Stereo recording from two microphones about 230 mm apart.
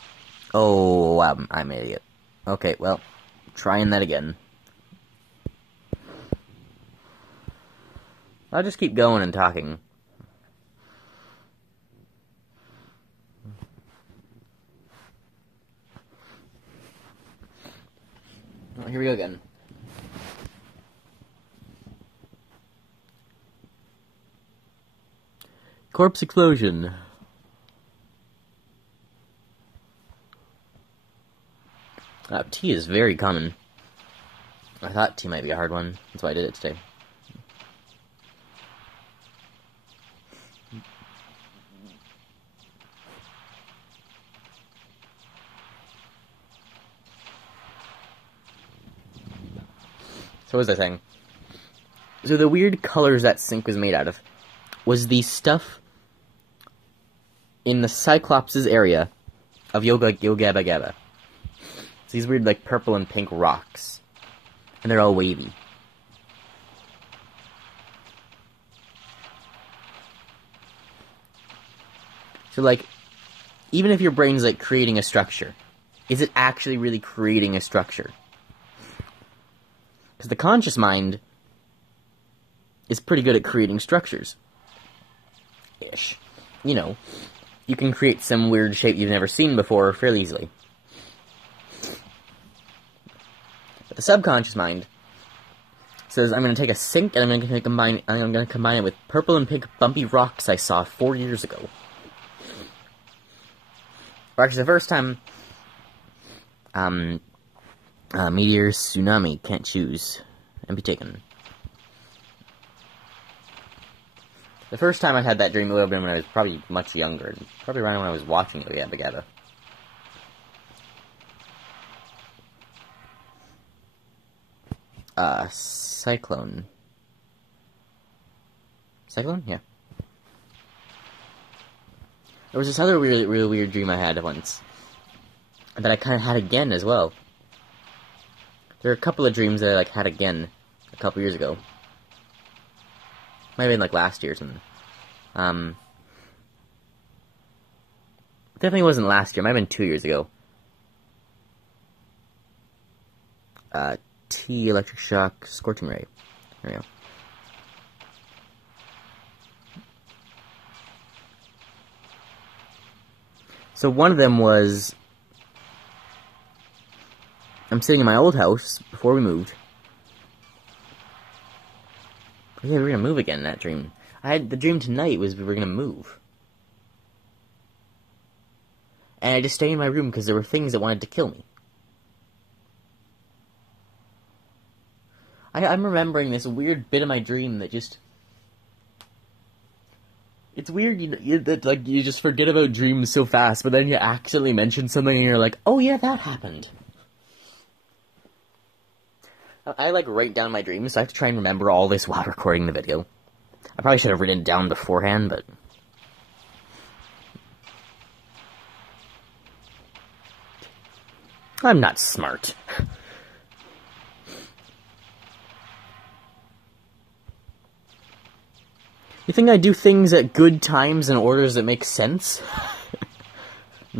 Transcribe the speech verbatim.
Oh, wow, I'm an idiot. Okay, well, trying that again. I'll just keep going and talking. Oh, here we go again. Corpse explosion. Uh, T is very common. I thought T might be a hard one. That's why I did it today. So what was I saying? So the weird colors that sink was made out of was the stuff in the Cyclops' area of Yoga Yogaba Gaba. It's these weird, like, purple and pink rocks. And they're all wavy. So, like, even if your brain's, like, creating a structure, is it actually really creating a structure? Because the conscious mind is pretty good at creating structures. Ish. You know, you can create some weird shape you've never seen before fairly easily. But the subconscious mind says, I'm going to take a sink and I'm going to combine I'm going to combine it with purple and pink bumpy rocks I saw four years ago. Or actually, the first time, um, uh, meteor, tsunami, can't choose, and be taken. The first time I had that dream, it would have been when I was probably much younger, probably around when I was watching Yabba Gabba. Uh, Cyclone. Cyclone? Yeah. There was this other really, really weird dream I had once, that I kind of had again as well. There are a couple of dreams that I, like, had again a couple years ago. Might have been, like, last year or something. Um, definitely wasn't last year. Might have been two years ago. Uh, T, electric shock, scorching ray. There we go. So one of them was, I'm sitting in my old house before we moved. Yeah, we were gonna move again in that dream. I had the dream tonight was we were gonna move. And I just stayed in my room because there were things that wanted to kill me. I, I'm remembering this weird bit of my dream that just... It's weird you, you, that like you just forget about dreams so fast, but then you accidentally mention something and you're like, oh yeah, that happened. I, I like write down my dreams, so I have to try and remember all this while recording the video. I probably should have written it down beforehand, but... I'm not smart. You think I do things at good times and orders that make sense?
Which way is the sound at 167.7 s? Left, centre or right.
Centre.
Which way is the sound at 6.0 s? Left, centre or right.
Centre.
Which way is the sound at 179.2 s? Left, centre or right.
Centre.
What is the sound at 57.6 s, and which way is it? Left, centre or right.
Speech, centre.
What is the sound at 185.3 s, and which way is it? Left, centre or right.
Speech, centre.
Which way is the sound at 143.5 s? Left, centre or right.
Centre.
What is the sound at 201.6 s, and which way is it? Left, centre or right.
Speech, centre.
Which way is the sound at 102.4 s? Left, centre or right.
Centre.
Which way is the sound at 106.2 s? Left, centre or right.
Centre.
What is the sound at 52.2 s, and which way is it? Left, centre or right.
Speech, centre.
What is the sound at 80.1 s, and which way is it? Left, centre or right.
Speech, centre.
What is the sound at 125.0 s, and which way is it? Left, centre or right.
Speech, centre.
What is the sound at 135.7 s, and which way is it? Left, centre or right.
Speech, centre.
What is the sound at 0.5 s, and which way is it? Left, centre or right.
Speech, centre.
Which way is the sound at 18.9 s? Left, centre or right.
Centre.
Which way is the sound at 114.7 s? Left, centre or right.
Centre.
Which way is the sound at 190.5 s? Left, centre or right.
Centre.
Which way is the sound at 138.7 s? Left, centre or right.
Centre.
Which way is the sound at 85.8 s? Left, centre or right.
Centre.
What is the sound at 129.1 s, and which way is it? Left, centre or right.
Speech, centre.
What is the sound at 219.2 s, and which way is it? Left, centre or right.
Speech, centre.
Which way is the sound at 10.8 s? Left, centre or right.
Centre.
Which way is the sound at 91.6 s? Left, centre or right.
Centre.